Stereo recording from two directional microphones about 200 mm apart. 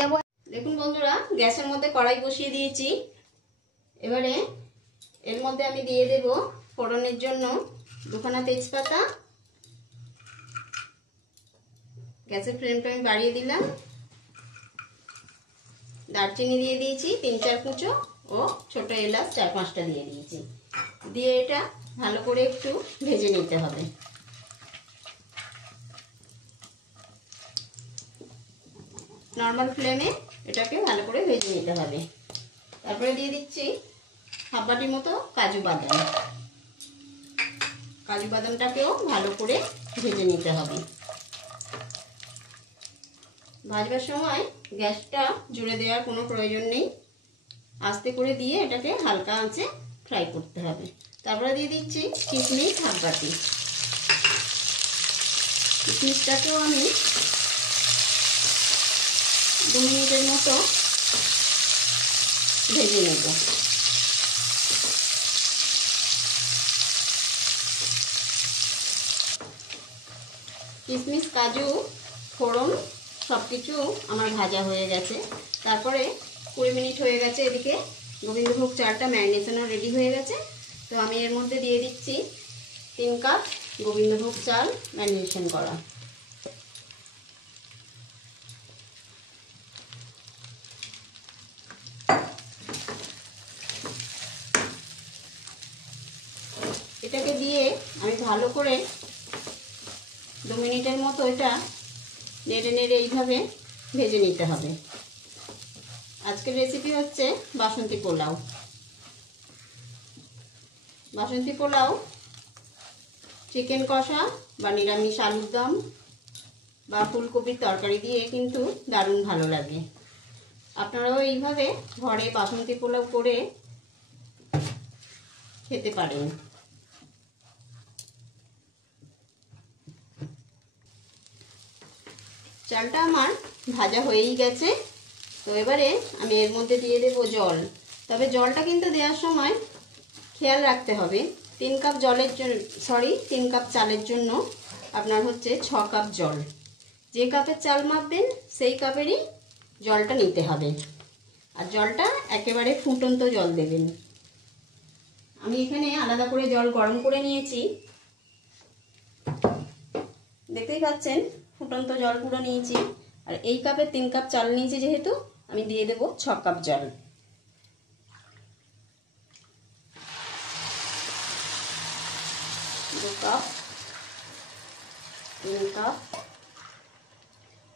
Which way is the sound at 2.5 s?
35° left (ahead or behind).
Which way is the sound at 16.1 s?
40° left (ahead or behind).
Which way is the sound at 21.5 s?
40° left (ahead or behind).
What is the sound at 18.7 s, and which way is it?
A woman's voice, 35° left (ahead or behind).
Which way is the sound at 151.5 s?
30° left (ahead or behind).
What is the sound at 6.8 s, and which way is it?
A woman's voice, 25° left (ahead or behind).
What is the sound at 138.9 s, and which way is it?
Speech, 30° left (ahead or behind).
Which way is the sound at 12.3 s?
40° left (ahead or behind).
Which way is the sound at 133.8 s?
30° left (ahead or behind).